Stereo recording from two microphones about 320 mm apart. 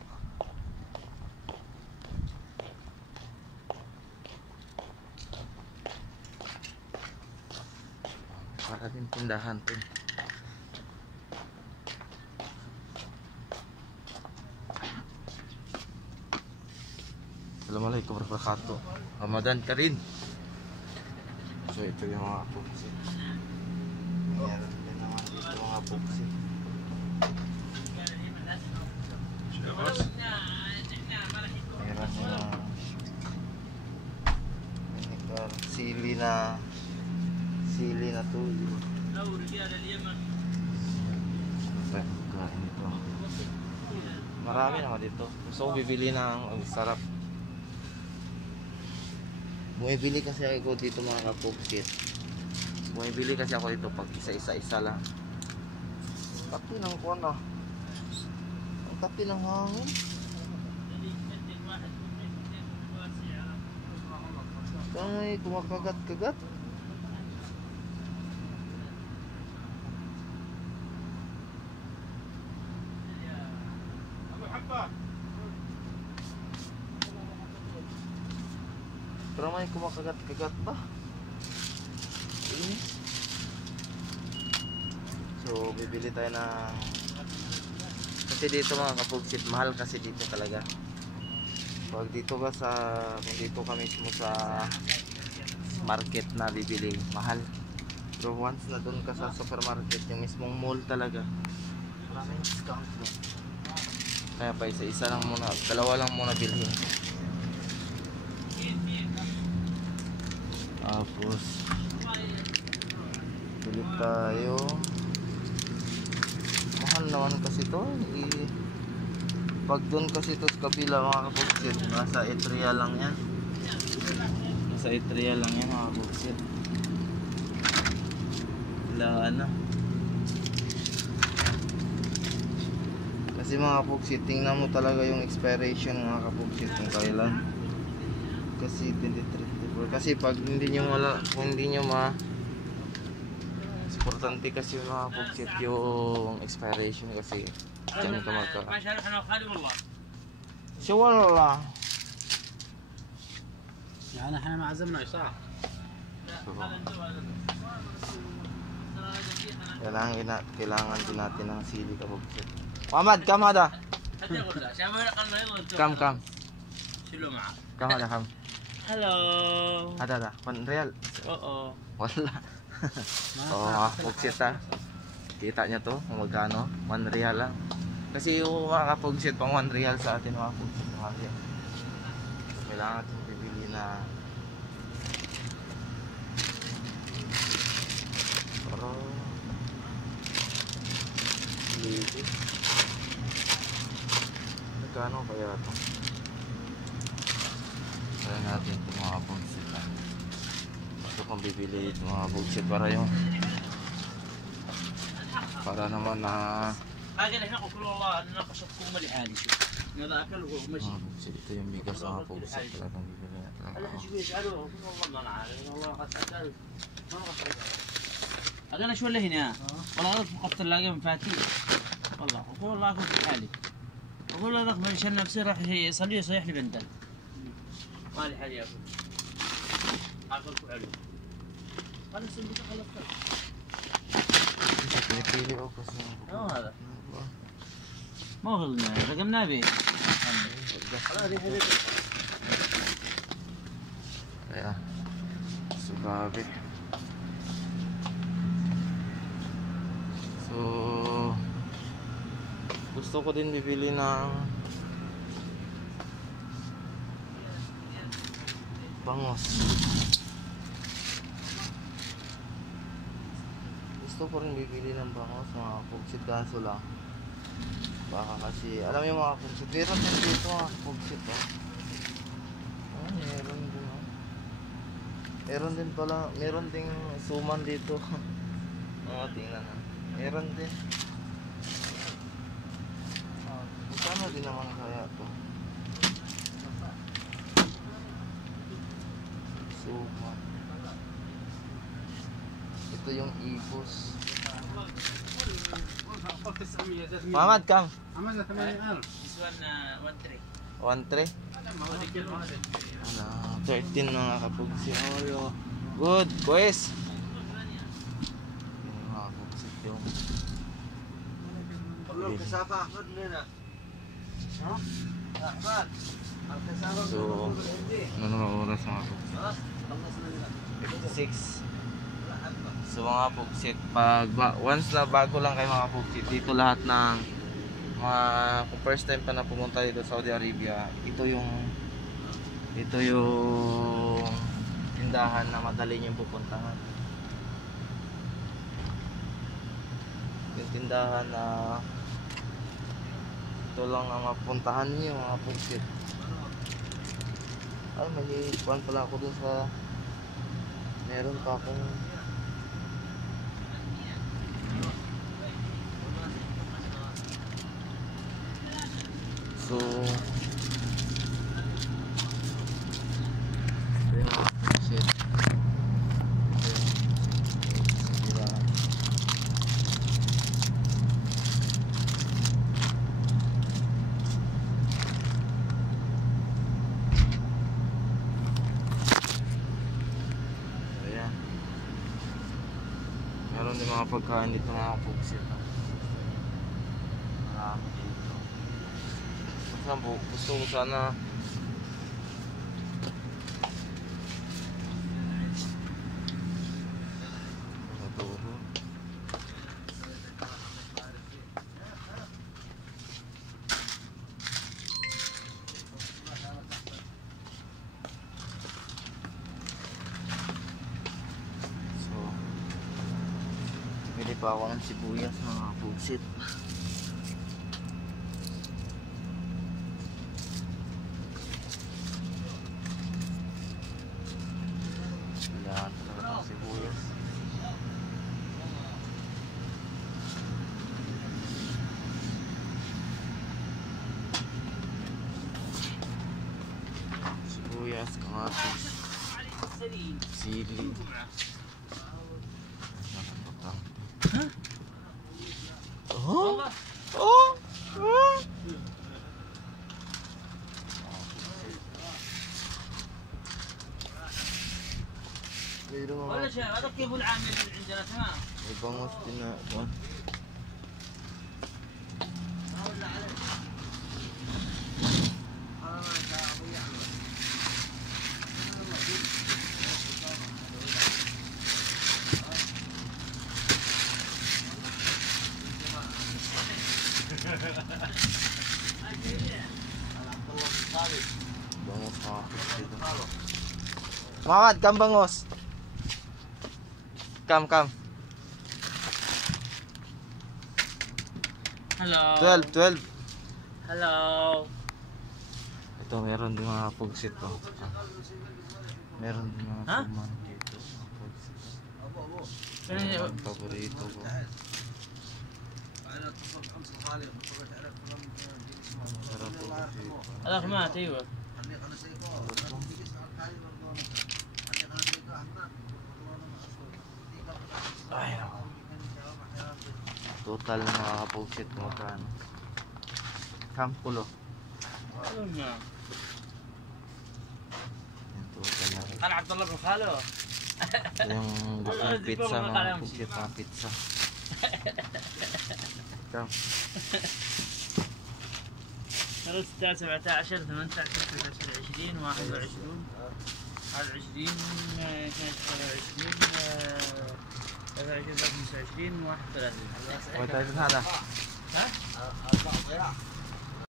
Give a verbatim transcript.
Para din tindahan to. Assalamualaikum warahmatullahi wabarakatuh. Ramadan Karim. So ito yung mga puksi. Meron din naman dito mga puksi. Meron yung vinegar, sili na sili na tuyo. Marami naman dito. So bibili ng ang sarap. Bumibili kasi ako dito mga kapuksit. Bumibili kasi ako dito pag isa-isa-isa lang. Kapi ng kono. Ang kapi ng hangin. Ay, kumakagat-kagat. Pero may kumakagat-kagat ba? Inis. So, bibili tayo ng... Kasi dito mga kapugsit, mahal kasi dito talaga. Pag dito ka sa... Kung dito ka mismo sa market na bibili, mahal. Pero once na doon ka sa supermarket, yung mismong mall talaga, maraming discount mo. Kaya pa isa-isa lang muna, dalawa lang muna bilhin. Tapos bili tayo. Mahal naman kasi to I, pag doon kasi to sa kabila mga kapugsit, nasa eight real lang yan. Nasa eight real lang yan mga kapugsit. Wala na. Kasi mga kapugsit, tingnan mo talaga yung expiration mga kapugsit kung kailan. Kasi twenty-three kasi pag hindi nyo wala, kung hindi nyo ma importante kasi yung mga pugsit yung expiration kasi dyan ka magka شو والله يعني احنا ما عزمنا صح kailangan ina kailangan din natin ng sili ka pugsit. Muhammad kam hada kam kam kam hada kam hello. Ada ada, one real. Oo. Wala. Oh, pugsit ah. Kita niya to, magkano? one real lang. Kasi yung mga pugsit pang one real sa atin mga pugsit mahal yan. Kailangan natin bibili na pero liit. Magkano kaya ito? Kaya natin itong mga pugsit na ito kung bibili itong mga pugsit para yung para naman na ito yung bigas ng mga pugsit talagang bibili natin أنا شو اللي هنا؟ والله أنا فقدت اللاقي مفاتيح والله أقول والله أكون في حالي أقول له رقم عشان نفسي راح يصلي يصيح لي بندل مالي حالي أقول أكلكم عليه أنا سميت خلصت أو هذا ما غلنا رقمنا به يا سبابي so gusto ko din bibili ng bangos. Gusto ko rin bibili ng bangos mga pugsit kaso lang baka kasi alam yung mga pugsit meron din dito mga pugsit oh. Oh, meron din oh. meron din pala meron ding suman dito oh, tingnan na meron din ah, magkano din naman kaya to suman Ito yung ipos. Muhammad, kam? This one, uh, one three. one three? Ano, thirteen mga kapugsi. Good, boys. Mga kapugsi yung. So, ano na oras mga kapugsi? fifty-six. So mga pugsit, pag once na bago lang kayo mga pugsit, dito lahat ng mga kung first time pa na pumunta dito sa Saudi Arabia, ito yung ito yung tindahan na madali nyo pupuntahan. Yung tindahan na ito lang ang mapuntahan nyo mga pugsit. Ay, may iwan pala ako dun sa meron pa akong so ito yung mga pugsit. Meron din mga pagkain dito mga pugsit. Marami dito. Gusto ko sana maturo. Bili pa ako ng sibuyas mga pugsit. Kailangan talaga ng sibuyas. Sibuyas, kamatis, sili. Oh, oh, oh. ولا شيء هذا كيف العامل عندنا تمام يبقى مستنا Bangos mga dito. Muhammad, kam bangos. Kam, kam. Hello. twelve, twelve. Hello. Ito meron din mga pugsit to. Meron din mga huh? Suman dito. Ito ang paborito ko. هذاك مات ايوه total na mga kapugsit mo kano kampulo total na انا عبد الله بن خالو yung gusto ng pizza mga kapugsit mga pizza كم ستة سبعة عشر ثمانية عشر تسعة عشر عشرين واحد وعشرين واحد وعشرين اثنين عشر وعشرين ثلاثة وعشرين خمسة وعشرين واحد وثلاثين هذا ها؟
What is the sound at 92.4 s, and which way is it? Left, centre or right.
Speech, centre.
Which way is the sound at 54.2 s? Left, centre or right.
Left.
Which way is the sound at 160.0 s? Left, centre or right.
Centre.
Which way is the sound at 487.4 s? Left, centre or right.
Centre.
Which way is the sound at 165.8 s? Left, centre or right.
Centre.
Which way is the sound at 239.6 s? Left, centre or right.
Right.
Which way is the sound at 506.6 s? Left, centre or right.
Right.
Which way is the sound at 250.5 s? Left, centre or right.
Centre.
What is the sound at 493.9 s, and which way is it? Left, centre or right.
Speech, centre.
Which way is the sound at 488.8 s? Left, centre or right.
Right.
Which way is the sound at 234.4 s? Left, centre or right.
Right.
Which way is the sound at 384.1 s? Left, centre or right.
Centre.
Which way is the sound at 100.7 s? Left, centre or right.
Centre.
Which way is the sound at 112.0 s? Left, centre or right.
Right.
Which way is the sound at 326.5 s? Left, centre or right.
Centre.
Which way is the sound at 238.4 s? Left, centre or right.
Centre.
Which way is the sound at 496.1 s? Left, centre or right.
Centre.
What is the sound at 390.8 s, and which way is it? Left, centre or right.
Speech, centre.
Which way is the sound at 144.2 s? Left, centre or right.
Centre.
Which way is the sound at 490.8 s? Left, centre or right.
Right.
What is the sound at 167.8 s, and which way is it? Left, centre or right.
Speech, centre.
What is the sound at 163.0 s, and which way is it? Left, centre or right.
Speech, centre.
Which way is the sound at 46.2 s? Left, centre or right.
Centre.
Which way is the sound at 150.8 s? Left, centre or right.
Right.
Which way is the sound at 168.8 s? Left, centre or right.
Right.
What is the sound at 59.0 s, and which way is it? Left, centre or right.
Speech, left.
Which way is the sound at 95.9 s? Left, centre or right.
Centre.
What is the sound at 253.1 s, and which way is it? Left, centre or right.
Speech, centre.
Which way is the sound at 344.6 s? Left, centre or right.
Centre.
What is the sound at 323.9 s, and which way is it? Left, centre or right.
Speech, centre.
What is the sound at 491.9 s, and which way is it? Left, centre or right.
Speech, right.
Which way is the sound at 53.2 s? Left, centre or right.
Centre.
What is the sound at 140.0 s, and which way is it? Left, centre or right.
Speech, centre.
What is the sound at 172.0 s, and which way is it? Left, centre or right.
Speech, centre.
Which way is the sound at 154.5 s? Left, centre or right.
Right.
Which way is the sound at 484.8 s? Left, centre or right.
Centre.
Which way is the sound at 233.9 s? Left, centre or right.
Right.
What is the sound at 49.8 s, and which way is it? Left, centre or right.
Speech, centre.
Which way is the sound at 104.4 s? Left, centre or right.
Centre.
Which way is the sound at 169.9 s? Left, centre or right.
Centre.